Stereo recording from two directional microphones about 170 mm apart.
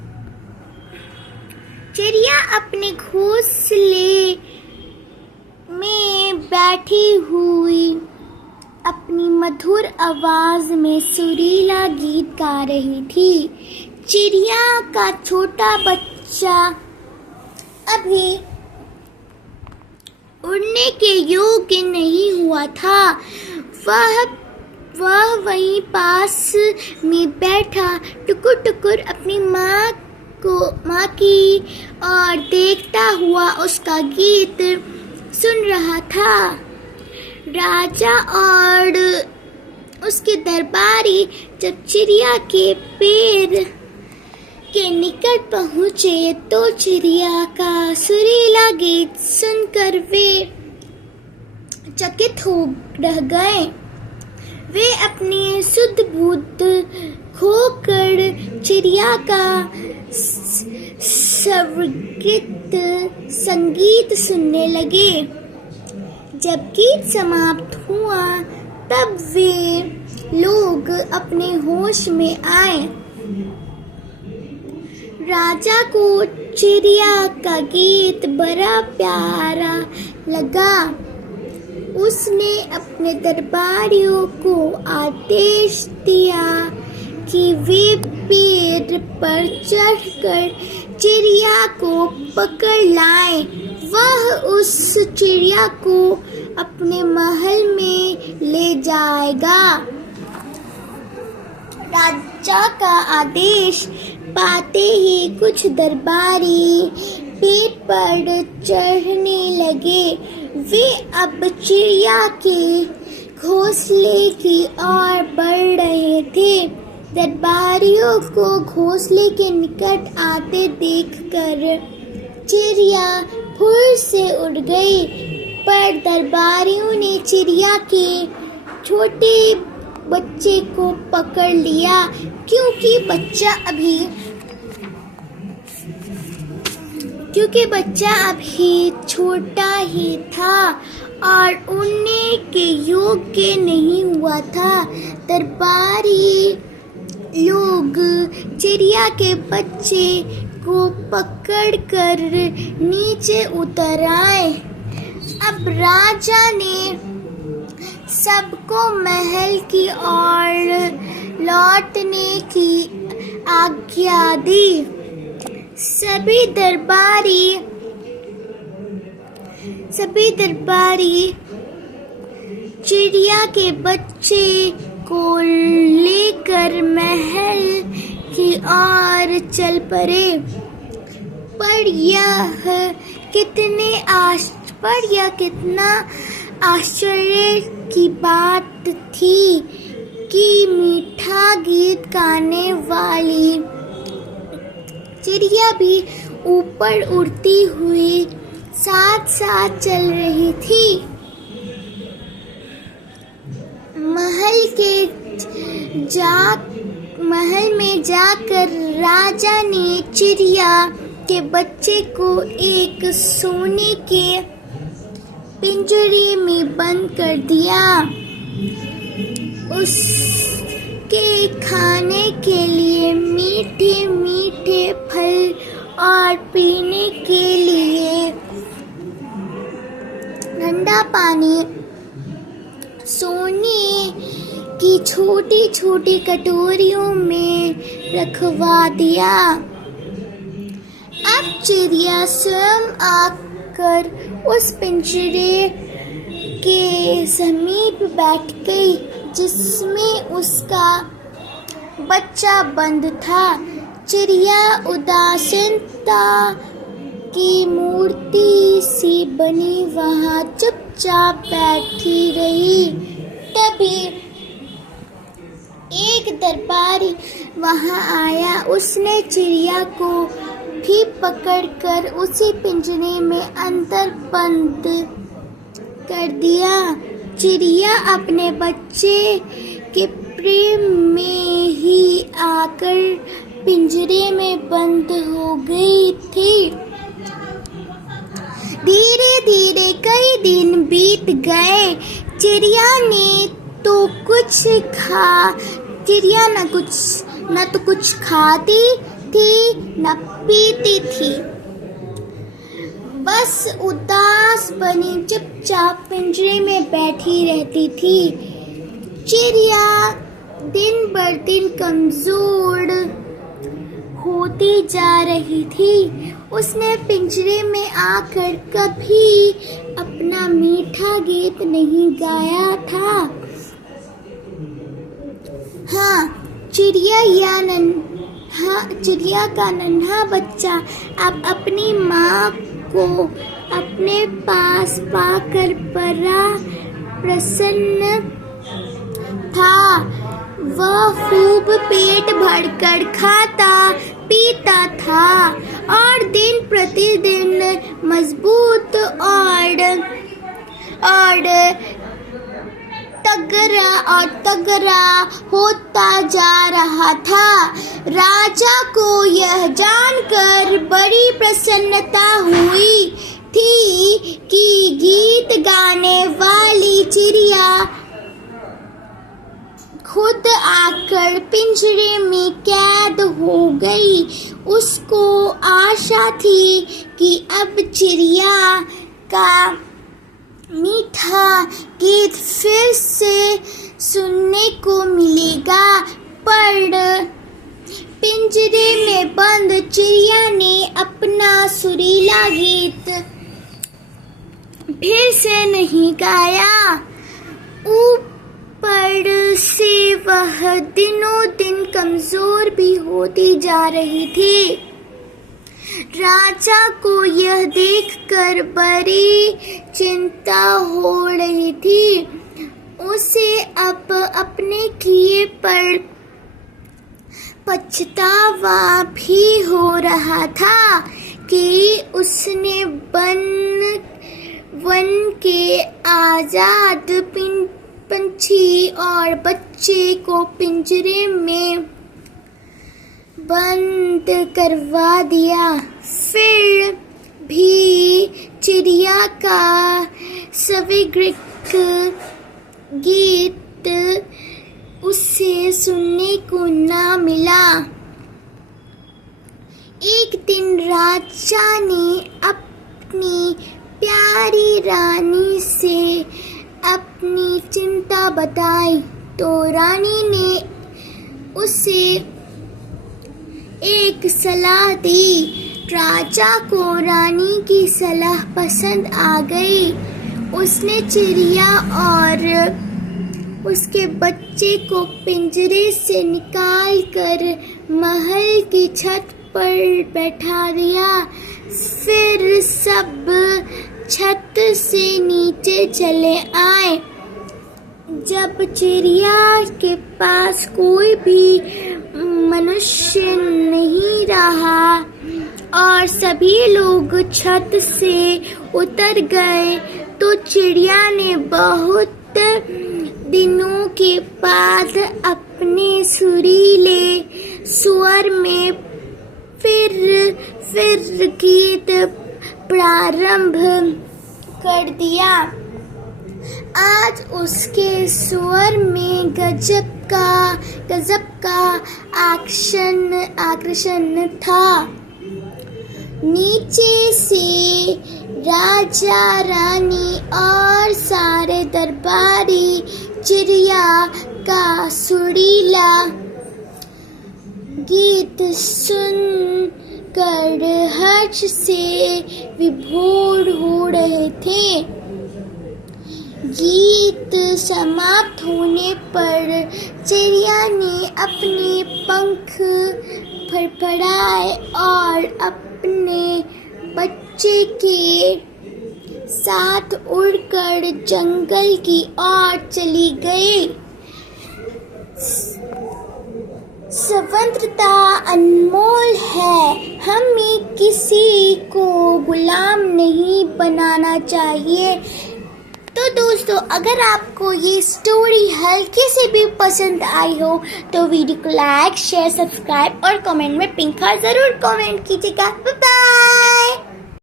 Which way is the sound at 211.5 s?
15° right (ahead or behind).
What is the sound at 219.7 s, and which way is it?
Speech, 15° right (ahead or behind).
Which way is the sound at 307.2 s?
25° left (ahead or behind).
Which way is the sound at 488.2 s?
10° right (ahead or behind).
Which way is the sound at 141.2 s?
10° right (ahead or behind).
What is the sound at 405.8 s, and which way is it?
Child singing, 15° right (ahead or behind).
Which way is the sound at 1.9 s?
10° right (ahead or behind).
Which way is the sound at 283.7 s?
20° right (ahead or behind).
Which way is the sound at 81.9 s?
15° right (ahead or behind).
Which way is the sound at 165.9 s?
15° right (ahead or behind).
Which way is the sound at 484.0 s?
20° right (ahead or behind).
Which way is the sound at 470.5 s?
20° right (ahead or behind).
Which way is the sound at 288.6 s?
15° right (ahead or behind).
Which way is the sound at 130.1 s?
25° right (ahead or behind).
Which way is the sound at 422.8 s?
15° right (ahead or behind).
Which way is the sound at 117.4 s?
15° right (ahead or behind).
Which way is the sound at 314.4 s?
10° right (ahead or behind).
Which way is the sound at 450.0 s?
20° right (ahead or behind).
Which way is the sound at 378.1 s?
20° right (ahead or behind).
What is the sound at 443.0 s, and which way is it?
A child's voice, 20° right (ahead or behind).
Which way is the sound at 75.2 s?
15° right (ahead or behind).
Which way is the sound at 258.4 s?
20° right (ahead or behind).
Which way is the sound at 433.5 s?
20° right (ahead or behind).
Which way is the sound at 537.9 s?
20° right (ahead or behind).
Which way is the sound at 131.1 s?
25° right (ahead or behind).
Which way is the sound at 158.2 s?
15° right (ahead or behind).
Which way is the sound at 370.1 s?
20° right (ahead or behind).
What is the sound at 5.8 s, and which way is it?
Child singing, 10° right (ahead or behind).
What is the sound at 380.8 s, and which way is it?
A child's voice, 15° right (ahead or behind).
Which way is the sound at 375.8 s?
20° right (ahead or behind).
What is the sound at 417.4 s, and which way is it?
Child singing, 15° right (ahead or behind).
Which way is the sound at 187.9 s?
15° right (ahead or behind).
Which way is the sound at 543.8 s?
25° right (ahead or behind).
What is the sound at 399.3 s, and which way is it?
Female singing, 10° right (ahead or behind).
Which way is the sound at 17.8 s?
15° right (ahead or behind).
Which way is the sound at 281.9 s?
15° right (ahead or behind).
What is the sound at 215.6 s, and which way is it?
Speech, 15° right (ahead or behind).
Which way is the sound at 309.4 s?
20° right (ahead or behind).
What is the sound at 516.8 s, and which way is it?
Child singing, 20° right (ahead or behind).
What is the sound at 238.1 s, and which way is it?
Child singing, 15° right (ahead or behind).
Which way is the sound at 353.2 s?
15° right (ahead or behind).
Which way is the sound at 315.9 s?
15° right (ahead or behind).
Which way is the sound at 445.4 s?
20° right (ahead or behind).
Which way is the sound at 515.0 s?
20° right (ahead or behind).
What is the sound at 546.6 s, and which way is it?
Child singing, 25° right (ahead or behind).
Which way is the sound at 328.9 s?
15° right (ahead or behind).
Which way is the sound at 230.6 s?
20° right (ahead or behind).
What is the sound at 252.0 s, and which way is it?
Speech, 20° right (ahead or behind).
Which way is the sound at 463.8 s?
15° right (ahead or behind).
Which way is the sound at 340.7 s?
20° right (ahead or behind).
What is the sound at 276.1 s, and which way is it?
Child singing, 20° right (ahead or behind).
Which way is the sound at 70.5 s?
15° right (ahead or behind).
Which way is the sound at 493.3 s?
15° right (ahead or behind).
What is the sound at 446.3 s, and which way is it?
Child singing, 20° right (ahead or behind).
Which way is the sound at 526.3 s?
15° right (ahead or behind).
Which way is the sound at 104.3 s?
10° right (ahead or behind).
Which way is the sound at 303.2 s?
20° right (ahead or behind).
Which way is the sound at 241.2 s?
20° right (ahead or behind).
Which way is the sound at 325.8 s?
20° right (ahead or behind).